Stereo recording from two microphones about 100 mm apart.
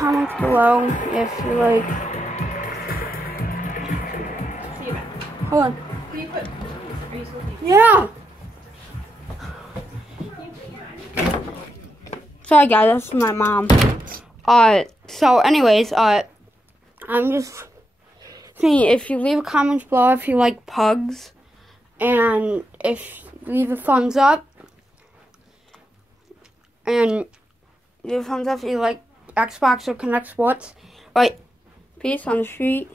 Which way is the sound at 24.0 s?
5° right (ahead or behind).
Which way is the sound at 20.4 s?
Centre (ahead or behind).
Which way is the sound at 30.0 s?
15° right (ahead or behind).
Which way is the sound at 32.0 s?
15° left (ahead or behind).